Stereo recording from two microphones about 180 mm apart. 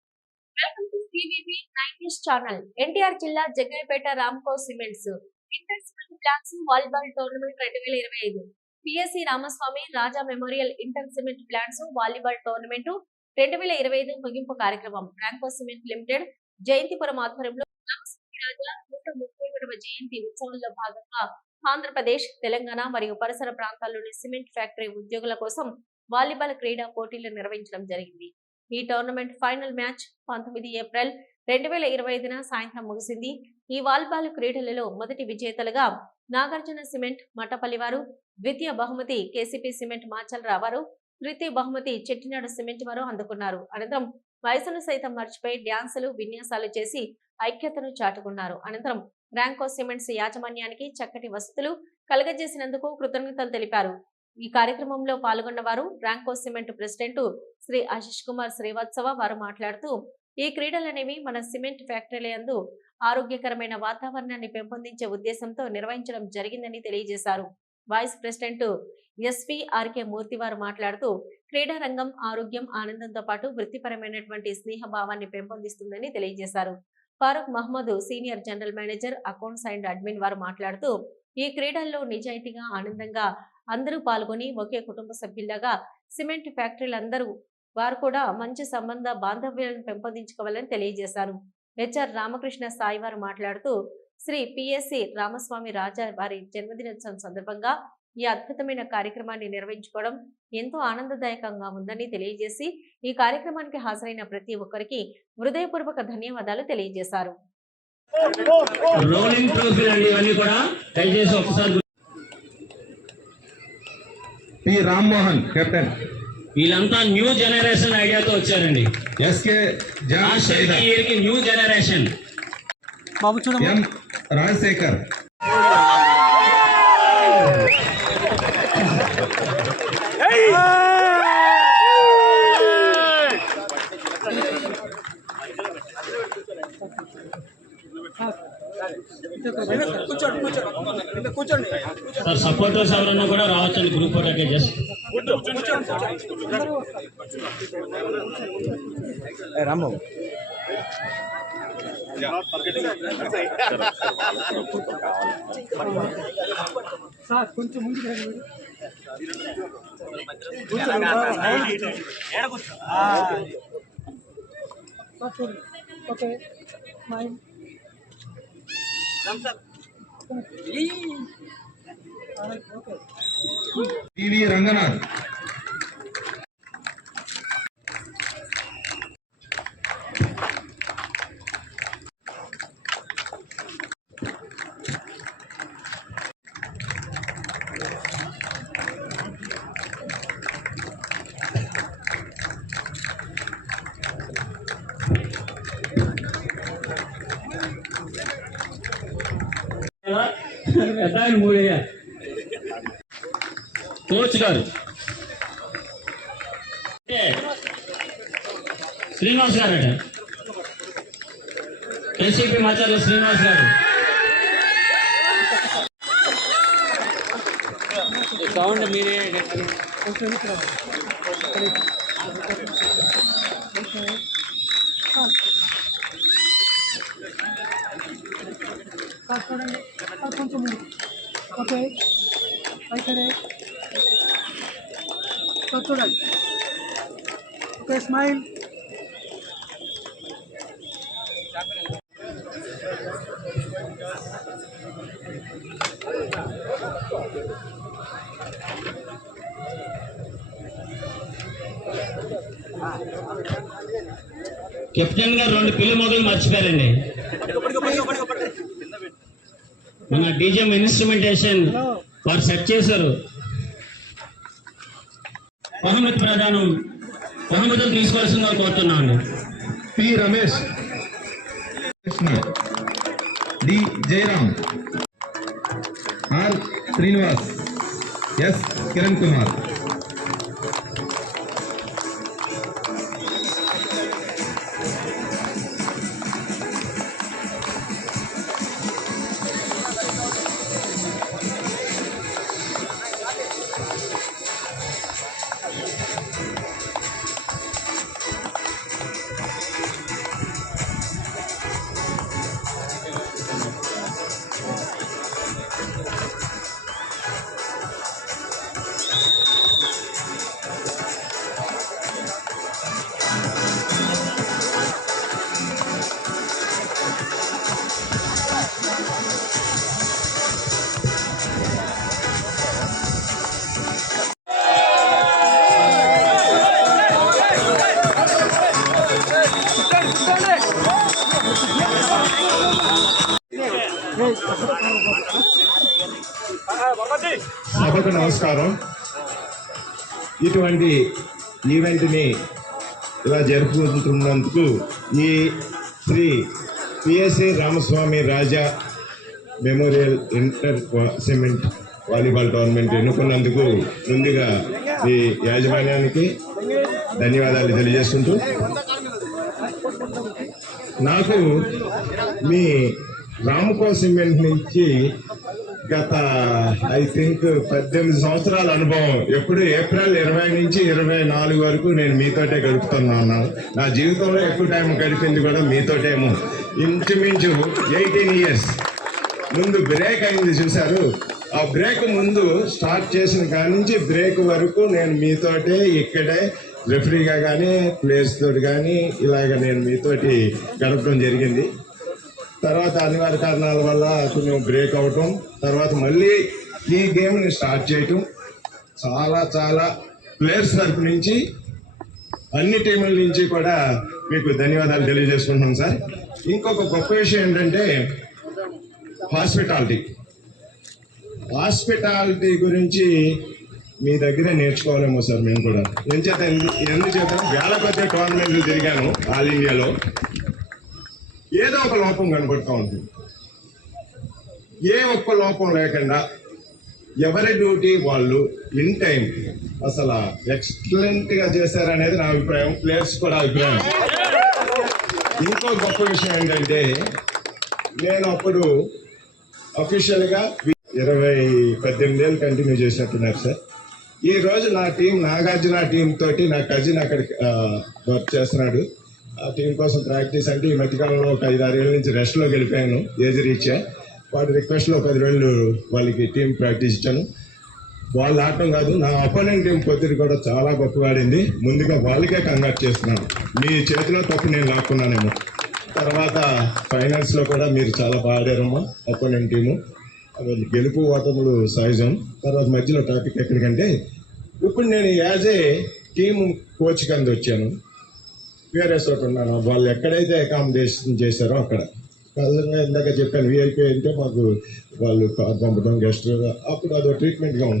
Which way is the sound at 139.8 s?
20° left (ahead or behind).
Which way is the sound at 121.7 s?
70° left (ahead or behind).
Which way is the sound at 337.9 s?
50° left (ahead or behind).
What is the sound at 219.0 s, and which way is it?
Speech, 40° right (ahead or behind).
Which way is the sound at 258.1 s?
Centre (ahead or behind).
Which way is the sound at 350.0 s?
55° left (ahead or behind).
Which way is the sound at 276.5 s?
30° right (ahead or behind).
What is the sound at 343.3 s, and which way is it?
A man's voice, 50° left (ahead or behind).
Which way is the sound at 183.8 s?
70° left (ahead or behind).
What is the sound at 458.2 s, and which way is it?
A man's voice, 55° left (ahead or behind).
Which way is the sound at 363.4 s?
55° left (ahead or behind).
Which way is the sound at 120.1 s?
65° left (ahead or behind).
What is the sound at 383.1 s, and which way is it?
A man's voice, 60° left (ahead or behind).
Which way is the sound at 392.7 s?
55° left (ahead or behind).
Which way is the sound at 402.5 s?
60° left (ahead or behind).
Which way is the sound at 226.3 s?
50° right (ahead or behind).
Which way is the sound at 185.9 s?
65° left (ahead or behind).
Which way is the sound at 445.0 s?
55° left (ahead or behind).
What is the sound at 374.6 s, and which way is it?
A man's voice, 60° left (ahead or behind).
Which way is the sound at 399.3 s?
65° left (ahead or behind).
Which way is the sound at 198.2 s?
65° left (ahead or behind).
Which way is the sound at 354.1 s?
55° left (ahead or behind).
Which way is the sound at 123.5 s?
65° left (ahead or behind).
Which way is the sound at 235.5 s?
65° left (ahead or behind).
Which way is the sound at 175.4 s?
70° left (ahead or behind).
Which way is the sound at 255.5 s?
40° left (ahead or behind).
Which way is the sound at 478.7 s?
55° left (ahead or behind).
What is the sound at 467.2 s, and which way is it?
Speech, 55° left (ahead or behind).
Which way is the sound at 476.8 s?
55° left (ahead or behind).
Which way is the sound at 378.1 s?
60° left (ahead or behind).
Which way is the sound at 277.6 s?
45° right (ahead or behind).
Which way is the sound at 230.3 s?
70° left (ahead or behind).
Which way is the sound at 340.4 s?
55° left (ahead or behind).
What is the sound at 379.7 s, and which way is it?
A man's voice, 60° left (ahead or behind).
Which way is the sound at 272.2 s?
30° right (ahead or behind).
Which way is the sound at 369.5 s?
55° left (ahead or behind).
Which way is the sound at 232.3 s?
70° left (ahead or behind).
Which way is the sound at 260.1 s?
40° left (ahead or behind).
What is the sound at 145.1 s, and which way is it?
A man's voice, 5° left (ahead or behind).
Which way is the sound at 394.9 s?
55° left (ahead or behind).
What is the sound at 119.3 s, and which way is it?
Speech, 50° left (ahead or behind).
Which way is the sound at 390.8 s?
55° left (ahead or behind).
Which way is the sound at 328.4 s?
50° left (ahead or behind).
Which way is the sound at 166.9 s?
40° right (ahead or behind).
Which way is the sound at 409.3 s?
55° left (ahead or behind).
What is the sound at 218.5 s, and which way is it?
Speech, 25° right (ahead or behind).